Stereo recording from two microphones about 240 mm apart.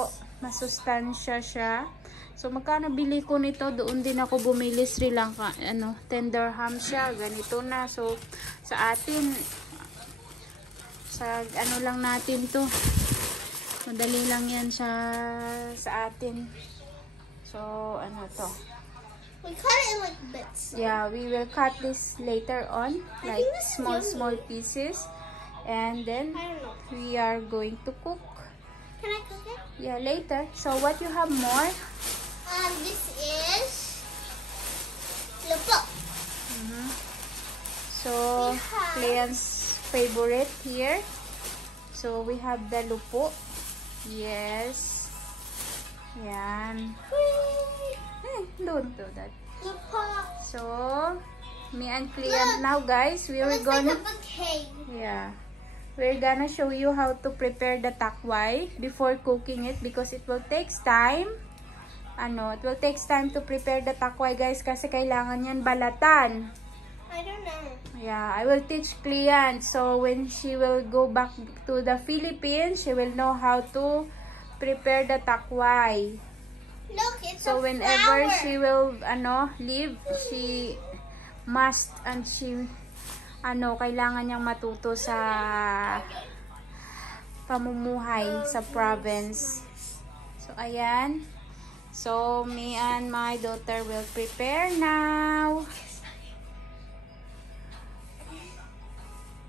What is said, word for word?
Masustansya siya. So, magkano bili ko nito? Doon din ako bumili, Sri Lanka. Ano, ten dirham siya. Ganito na. So, sa atin, sa ano lang natin to. Madali lang yan siya sa atin. So, ano to? We cut it in like bits. Yeah, we will cut this later on. Like small, small pieces. And then, we are going to cook. Can I cook it? Yeah, later. So, what you have more? Um, this is Lupo. Mm-hmm. So, Cleon's favorite here. So, we have the Lupo. Yes. Yan. Hey, don't do that. Lupo. So, me and Cleon now, guys, we are gonna. Yeah. We're gonna show you how to prepare the takwai before cooking it because it will take time. Ano, it will take time to prepare the takwai, guys, kasi kailangan yan balatan. I don't know. Yeah, I will teach Cleon. So, when she will go back to the Philippines, she will know how to prepare the takwai. Look, it's so, a whenever flower. She will, ano, leave, she must, and she, ano, kailangan niyang matuto sa pamumuhay sa province. So, ayan. So, me and my daughter will prepare now.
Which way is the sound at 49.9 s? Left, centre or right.
Centre.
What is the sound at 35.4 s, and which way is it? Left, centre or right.
A child's voice, centre.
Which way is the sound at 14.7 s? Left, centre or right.
Centre.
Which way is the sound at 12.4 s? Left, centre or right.
Centre.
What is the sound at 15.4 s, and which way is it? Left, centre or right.
Speech, centre.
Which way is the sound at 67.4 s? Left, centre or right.
Centre.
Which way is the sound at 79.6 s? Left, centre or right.
Centre.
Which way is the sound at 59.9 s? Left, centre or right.
Centre.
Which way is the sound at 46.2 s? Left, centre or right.
Centre.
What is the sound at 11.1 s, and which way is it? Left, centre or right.
Speech, centre.